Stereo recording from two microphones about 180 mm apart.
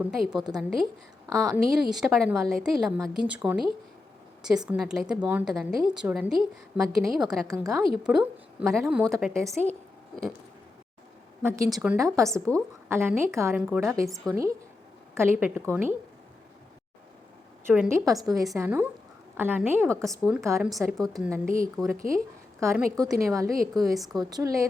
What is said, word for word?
చేసుకుంటే అయిపోతుందండి. నీరు ఇష్టపడని వాళ్ళైతే ఇలా మగ్గించుకొని చేసుకున్నట్లయితే బాగుంటుందండి. చూడండి మగ్గినవి ఒక రకంగా. ఇప్పుడు మరలా మూత పెట్టేసి మగ్గించకుండా పసుపు అలానే కారం కూడా వేసుకొని కలిపి పెట్టుకొని, చూడండి పసుపు వేసాను, అలానే ఒక స్పూన్ కారం సరిపోతుందండి ఈ కూరకి. కారం ఎక్కువ తినేవాళ్ళు ఎక్కువ వేసుకోవచ్చు, లేదు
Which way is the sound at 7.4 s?
20° right (ahead or behind).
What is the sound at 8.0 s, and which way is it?
A woman's voice, 5° right (ahead or behind).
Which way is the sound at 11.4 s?
15° right (ahead or behind).